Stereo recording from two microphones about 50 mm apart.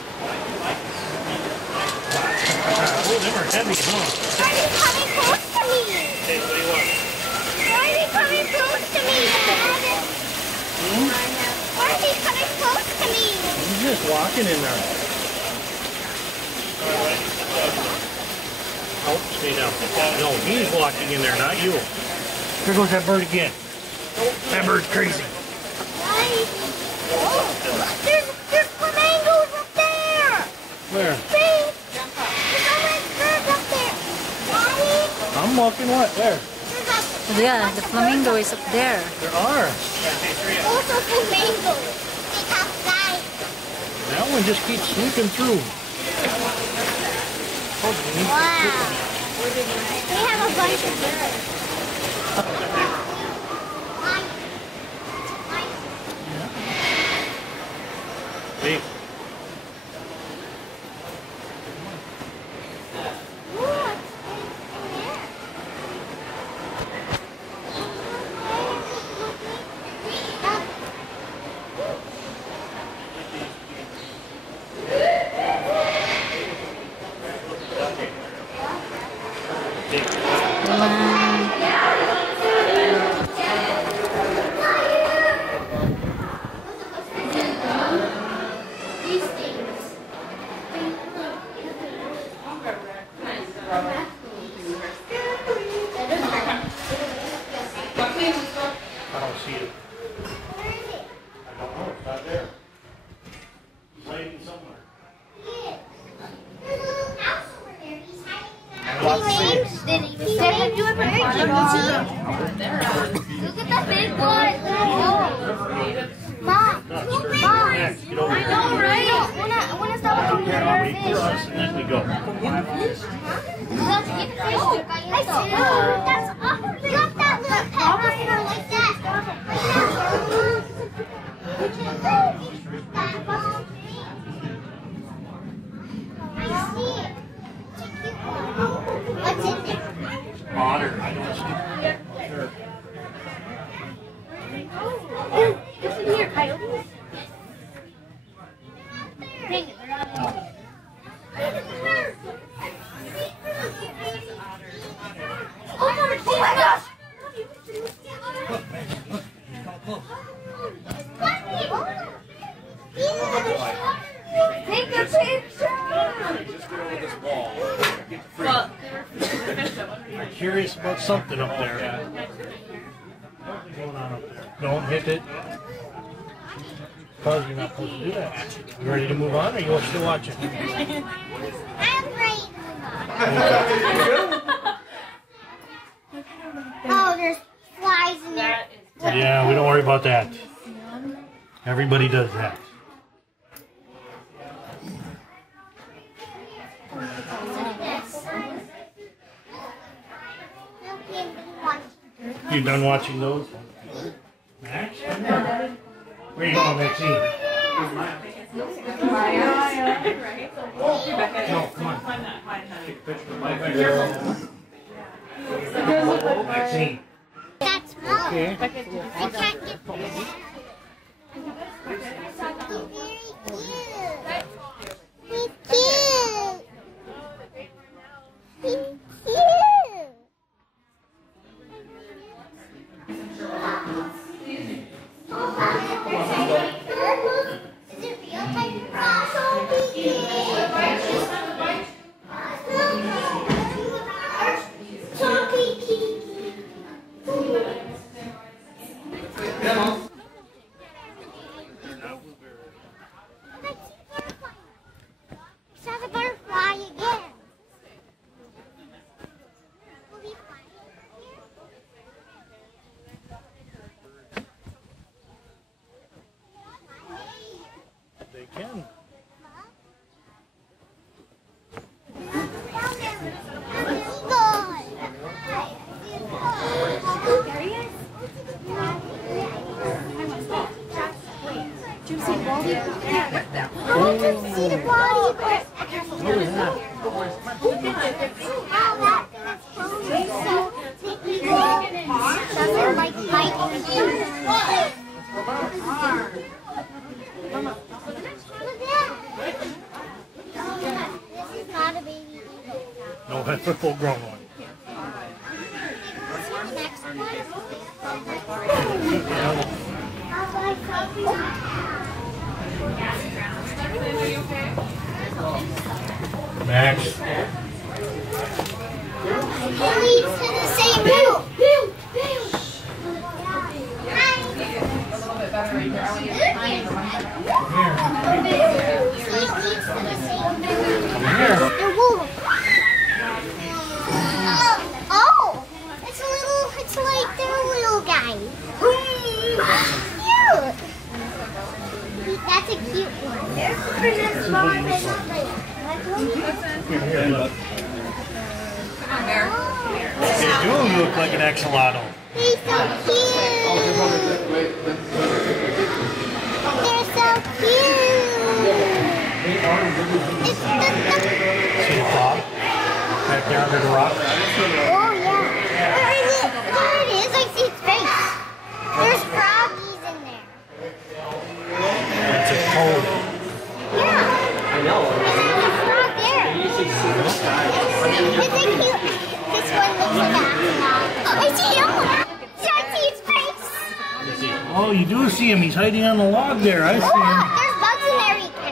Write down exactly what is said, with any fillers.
Oh, them are heavy, huh? Why are they coming close to me? Okay, what do you want? Why are they coming close to me, Dad? Hmm? Why are they coming close to me? He's just walking in there. All right. Oh, stay down. No, he's walking in there, not you. There goes that bird again. That bird's crazy. Nice. Oh, there's, there's flamingos up there. Where? See? There's a red bird up there. Daddy? I'm walking what? Where? Yeah, the flamingo is up there. There are. Also flamingos. They have light. That one just keeps sneaking through. Oh, wow. They have a bunch of birds. Hey. I don't see it. Where is it? I don't know. It's not there. He's hiding somewhere. He is. There's a little house over there. He's hiding in that house. Did he say, have you ever heard of it? Look at the big one. Mom. Mom. I know, right? I want to I want to stop with the fish. And then we go. Let's get fish. I see. That's awesome. Look that little pepper like that. I see it. What's in there? Otter. I don't see it. Sure. Oh, what's in here? Coyotes? Dang it, they're not in here. Oh my gosh! Take a picture! Just get over this wall. Get the well, I'm curious about something up there. What's going on up there? Don't hit it. Because you're not supposed to do that. You ready to move on, or you still watching? I'm ready to move on. Oh, there's flies in there. Yeah, we don't worry about that. Everybody does that. You done watching those? Max? Where you going, Maxine? No, come on. Take a picture of my picture. Maxine. That's okay. I can't get this. He's very cute. He's cute. He's cute. They can. No, that's a full grown one. Max. He leads to the same route. Oh, it's a little, it's like their little guy. Cute. That's a cute one. They do look like an axolotl. He's so cute. They're so cute. It's the, the see the frog back there under the rock? Oh yeah. Where is it? There it is. I see its face. There's froggies in there. It's a toad. Yeah. I know. There's a frog there. It's a cute. This one looks like an axolotl. Oh, I see him. I see its face. Oh, you do see him. He's hiding on the log there. I see him.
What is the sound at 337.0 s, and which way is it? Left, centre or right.
Children playing, centre.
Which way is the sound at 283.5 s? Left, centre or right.
Centre.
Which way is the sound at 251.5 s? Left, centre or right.
Centre.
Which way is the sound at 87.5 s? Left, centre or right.
Centre.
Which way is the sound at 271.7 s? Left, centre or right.
Centre.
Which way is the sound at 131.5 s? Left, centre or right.
Centre.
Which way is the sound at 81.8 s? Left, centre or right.
Centre.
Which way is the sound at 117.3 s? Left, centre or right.
Centre.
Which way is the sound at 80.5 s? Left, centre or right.
Right.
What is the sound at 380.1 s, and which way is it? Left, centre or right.
Children playing, centre.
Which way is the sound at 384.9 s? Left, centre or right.
Left.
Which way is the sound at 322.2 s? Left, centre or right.
Centre.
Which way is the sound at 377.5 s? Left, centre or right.
Centre.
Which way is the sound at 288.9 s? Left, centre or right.
Centre.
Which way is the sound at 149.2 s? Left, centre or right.
Right.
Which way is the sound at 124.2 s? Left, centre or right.
Centre.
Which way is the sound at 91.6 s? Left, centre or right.
Centre.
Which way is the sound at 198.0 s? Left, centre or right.
Centre.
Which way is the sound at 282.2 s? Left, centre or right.
Centre.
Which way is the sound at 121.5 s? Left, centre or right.
Centre.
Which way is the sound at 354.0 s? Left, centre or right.
Centre.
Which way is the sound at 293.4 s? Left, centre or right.
Centre.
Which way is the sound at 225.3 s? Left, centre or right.
Left.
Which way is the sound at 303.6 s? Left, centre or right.
Centre.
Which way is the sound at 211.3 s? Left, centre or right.
Centre.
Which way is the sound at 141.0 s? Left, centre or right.
Right.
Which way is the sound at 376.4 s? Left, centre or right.
Right.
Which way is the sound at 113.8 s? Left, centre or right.
Left.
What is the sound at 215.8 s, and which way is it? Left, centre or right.
Chatter, centre.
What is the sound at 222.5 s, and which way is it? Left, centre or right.
Children playing, left.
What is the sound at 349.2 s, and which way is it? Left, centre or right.
A child's voice, centre.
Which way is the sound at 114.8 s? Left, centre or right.
Left.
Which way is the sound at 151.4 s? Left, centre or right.
Centre.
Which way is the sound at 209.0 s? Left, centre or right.
Centre.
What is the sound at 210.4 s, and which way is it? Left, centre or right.
A man's voice, centre.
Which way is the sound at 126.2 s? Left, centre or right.
Centre.